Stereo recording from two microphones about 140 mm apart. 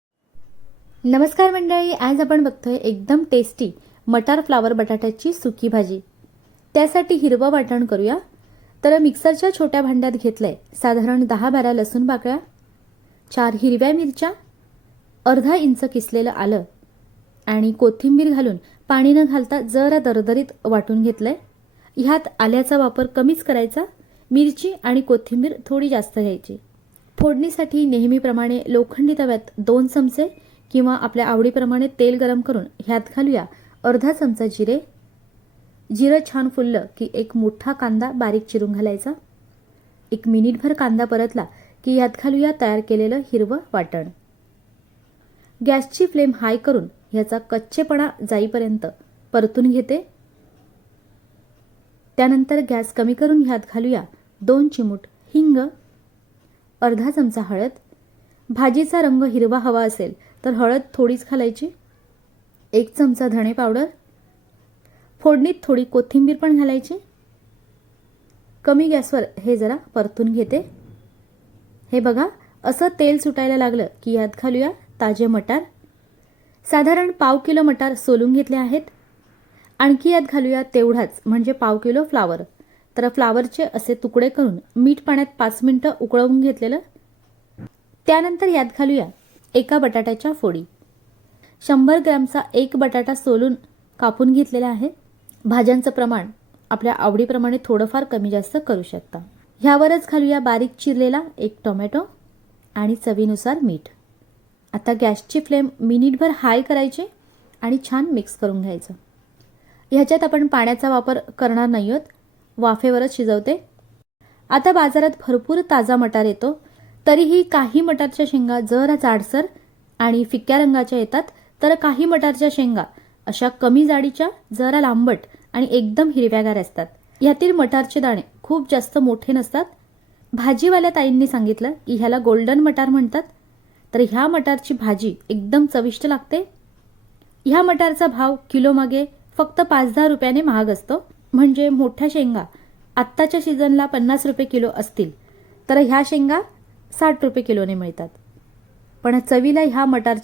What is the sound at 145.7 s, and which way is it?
A woman's voice, 25° right (ahead or behind).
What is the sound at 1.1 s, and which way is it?
A woman's voice, 30° right (ahead or behind).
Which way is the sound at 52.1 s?
25° right (ahead or behind).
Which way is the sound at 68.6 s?
20° right (ahead or behind).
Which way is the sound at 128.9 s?
40° right (ahead or behind).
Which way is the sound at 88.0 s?
30° right (ahead or behind).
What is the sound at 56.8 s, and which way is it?
A woman's voice, 25° right (ahead or behind).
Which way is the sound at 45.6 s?
25° right (ahead or behind).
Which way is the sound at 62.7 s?
25° right (ahead or behind).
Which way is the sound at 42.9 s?
25° right (ahead or behind).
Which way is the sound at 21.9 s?
30° right (ahead or behind).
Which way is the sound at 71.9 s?
25° right (ahead or behind).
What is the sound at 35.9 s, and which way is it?
A woman's voice, 25° right (ahead or behind).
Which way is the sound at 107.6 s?
25° right (ahead or behind).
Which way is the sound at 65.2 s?
25° right (ahead or behind).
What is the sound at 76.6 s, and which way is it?
A woman's voice, 20° right (ahead or behind).